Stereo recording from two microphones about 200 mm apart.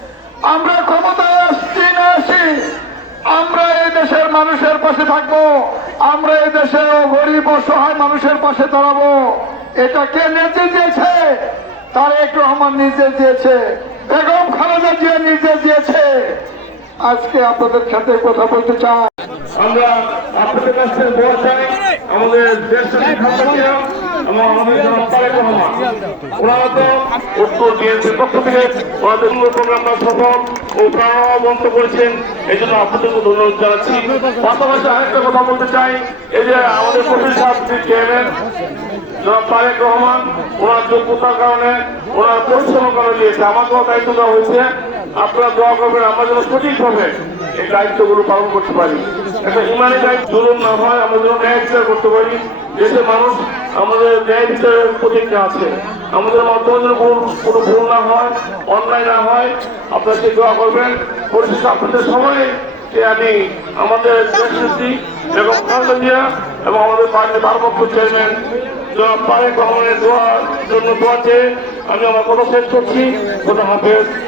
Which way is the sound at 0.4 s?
20° right (ahead or behind).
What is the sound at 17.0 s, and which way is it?
A man's voice, 25° right (ahead or behind).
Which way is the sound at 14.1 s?
25° right (ahead or behind).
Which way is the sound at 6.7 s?
25° right (ahead or behind).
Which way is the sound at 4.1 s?
25° right (ahead or behind).